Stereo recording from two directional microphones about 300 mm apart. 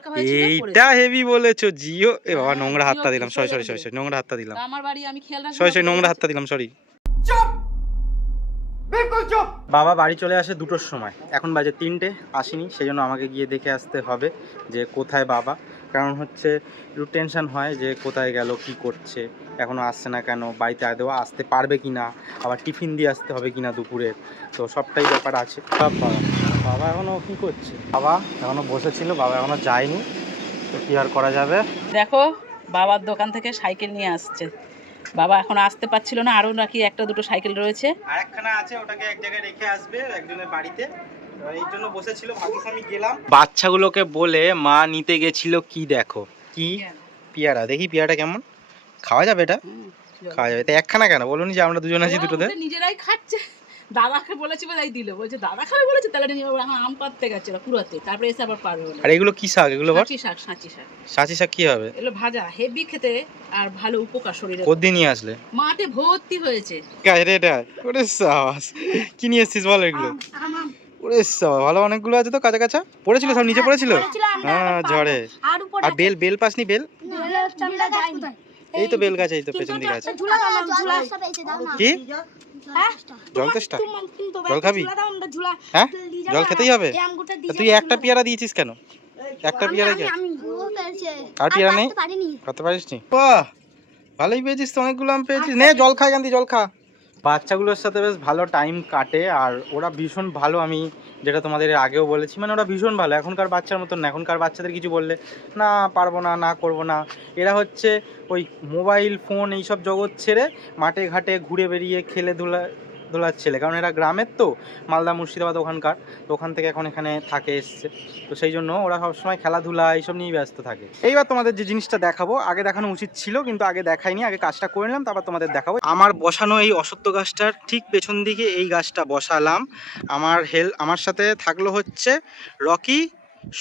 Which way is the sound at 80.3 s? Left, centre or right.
Centre.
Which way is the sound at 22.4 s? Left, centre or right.
Centre.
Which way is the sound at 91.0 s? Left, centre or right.
Centre.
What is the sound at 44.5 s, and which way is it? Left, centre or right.
Speech, centre.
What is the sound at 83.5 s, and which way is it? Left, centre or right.
Speech, centre.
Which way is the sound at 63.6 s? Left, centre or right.
Left.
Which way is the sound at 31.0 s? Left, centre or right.
Centre.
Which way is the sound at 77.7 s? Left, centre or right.
Centre.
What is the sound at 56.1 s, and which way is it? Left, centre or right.
A woman's voice, left.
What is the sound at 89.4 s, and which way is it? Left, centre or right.
A man's voice, centre.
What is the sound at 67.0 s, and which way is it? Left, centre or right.
Speech, centre.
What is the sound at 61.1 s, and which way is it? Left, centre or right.
Speech, centre.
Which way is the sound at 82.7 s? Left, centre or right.
Centre.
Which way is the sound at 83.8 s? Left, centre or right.
Centre.